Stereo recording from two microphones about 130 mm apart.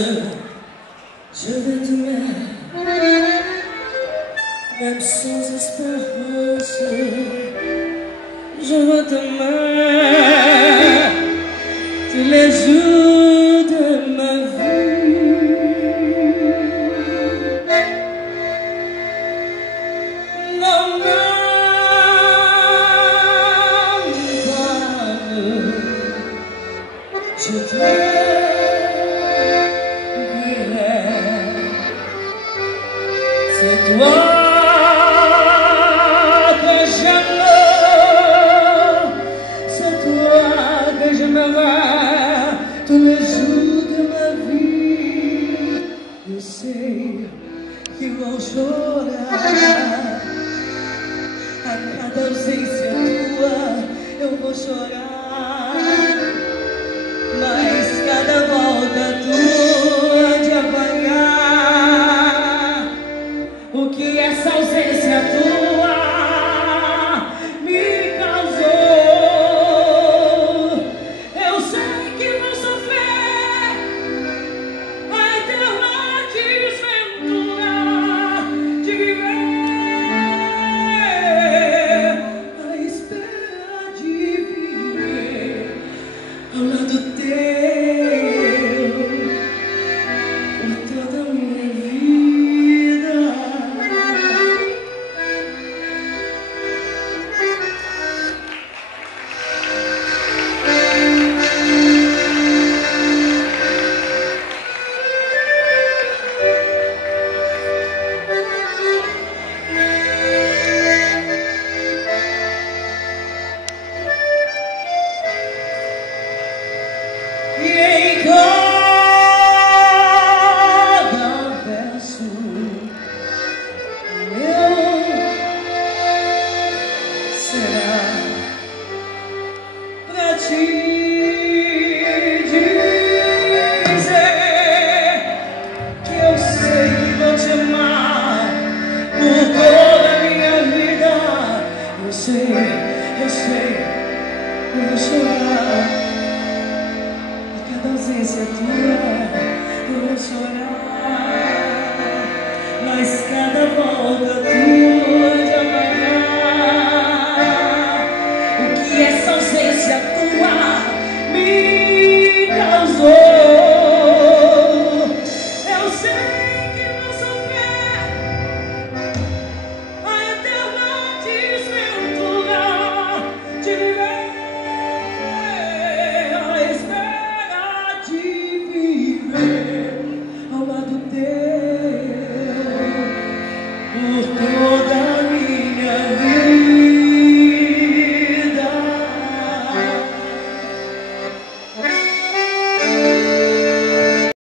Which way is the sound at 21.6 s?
50° left (ahead or behind).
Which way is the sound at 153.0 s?
55° left (ahead or behind).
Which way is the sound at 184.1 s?
40° left (ahead or behind).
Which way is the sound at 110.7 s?
25° left (ahead or behind).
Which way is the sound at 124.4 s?
40° left (ahead or behind).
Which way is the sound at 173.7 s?
40° left (ahead or behind).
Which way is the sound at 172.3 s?
35° left (ahead or behind).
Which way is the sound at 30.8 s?
40° left (ahead or behind).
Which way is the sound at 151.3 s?
50° left (ahead or behind).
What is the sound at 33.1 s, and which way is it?
Music, 35° left (ahead or behind).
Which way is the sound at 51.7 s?
30° left (ahead or behind).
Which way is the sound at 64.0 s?
35° left (ahead or behind).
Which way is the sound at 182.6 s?
45° left (ahead or behind).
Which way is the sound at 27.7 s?
50° left (ahead or behind).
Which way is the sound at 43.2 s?
40° left (ahead or behind).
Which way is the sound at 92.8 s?
40° left (ahead or behind).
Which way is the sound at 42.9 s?
40° left (ahead or behind).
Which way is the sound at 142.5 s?
35° left (ahead or behind).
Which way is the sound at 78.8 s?
40° left (ahead or behind).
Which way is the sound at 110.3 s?
40° left (ahead or behind).